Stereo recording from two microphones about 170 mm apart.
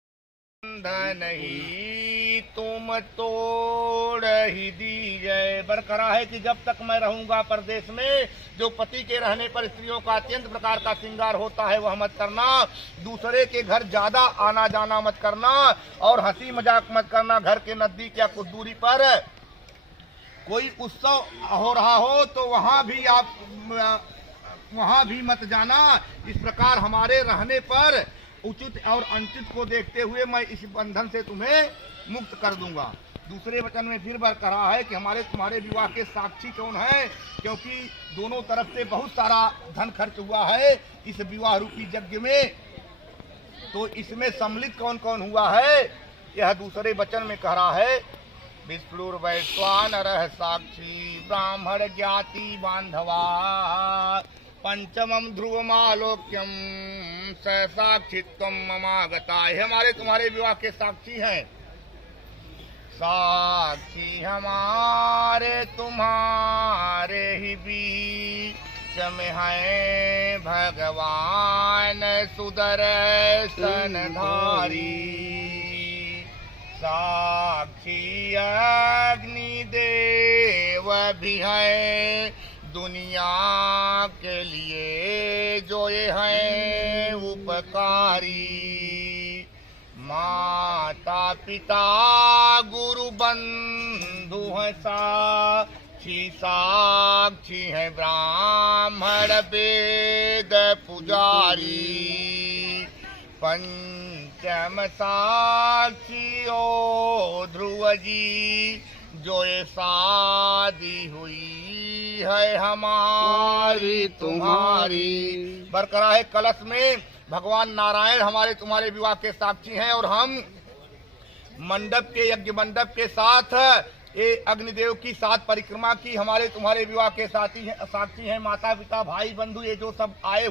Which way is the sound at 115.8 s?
40° right (ahead or behind).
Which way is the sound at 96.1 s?
40° right (ahead or behind).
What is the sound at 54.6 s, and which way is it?
Speech, 45° right (ahead or behind).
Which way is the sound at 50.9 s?
30° right (ahead or behind).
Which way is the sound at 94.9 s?
15° right (ahead or behind).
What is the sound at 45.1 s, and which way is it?
Speech, 35° left (ahead or behind).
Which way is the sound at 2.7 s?
35° right (ahead or behind).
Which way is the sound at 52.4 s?
25° right (ahead or behind).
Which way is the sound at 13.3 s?
10° right (ahead or behind).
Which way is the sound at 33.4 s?
40° left (ahead or behind).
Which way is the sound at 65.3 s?
15° right (ahead or behind).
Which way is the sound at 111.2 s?
35° right (ahead or behind).